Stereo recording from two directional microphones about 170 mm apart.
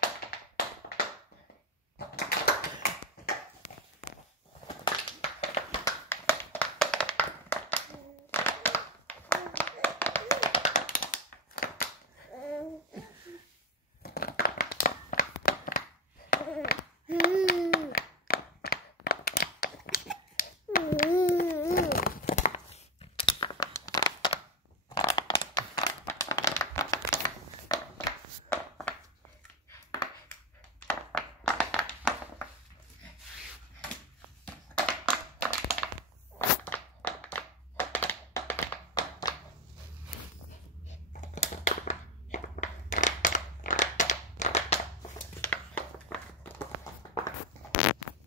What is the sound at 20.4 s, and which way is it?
Finger snapping, 55° left (ahead or behind).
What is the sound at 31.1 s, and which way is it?
Clapping, 5° left (ahead or behind).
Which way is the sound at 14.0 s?
65° left (ahead or behind).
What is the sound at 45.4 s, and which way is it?
Walk, 10° left (ahead or behind).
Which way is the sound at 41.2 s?
45° left (ahead or behind).